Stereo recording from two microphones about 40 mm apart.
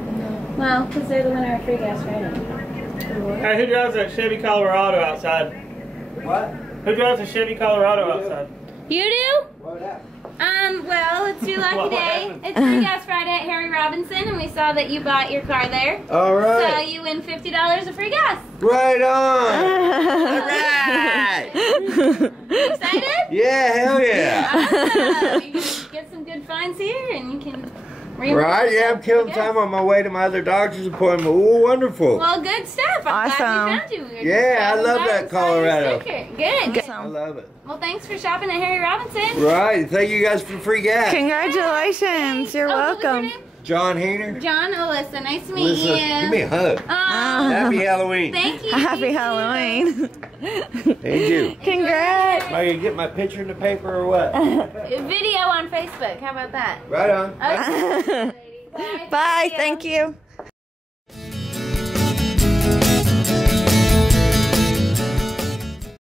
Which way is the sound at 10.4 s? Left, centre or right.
Right.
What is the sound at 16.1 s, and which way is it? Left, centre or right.
A woman's voice, centre.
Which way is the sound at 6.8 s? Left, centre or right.
Right.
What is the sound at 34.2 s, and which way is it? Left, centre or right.
A man's voice, centre.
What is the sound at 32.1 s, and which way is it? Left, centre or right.
A woman's voice, right.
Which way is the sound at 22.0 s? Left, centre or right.
Centre.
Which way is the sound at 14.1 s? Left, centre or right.
Centre.